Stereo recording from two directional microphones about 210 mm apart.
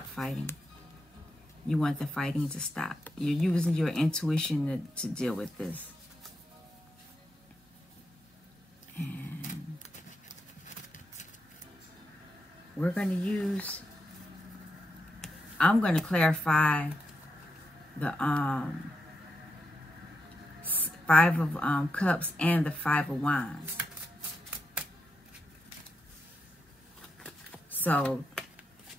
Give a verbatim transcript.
fighting. You want the fighting to stop. You're using your intuition to, to deal with this. And we're going to use, I'm going to clarify the um, Five of um, Cups and the Five of Wands. So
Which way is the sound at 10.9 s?
35° left (ahead or behind).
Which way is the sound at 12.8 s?
5° left (ahead or behind).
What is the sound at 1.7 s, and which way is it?
Speech, 5° left (ahead or behind).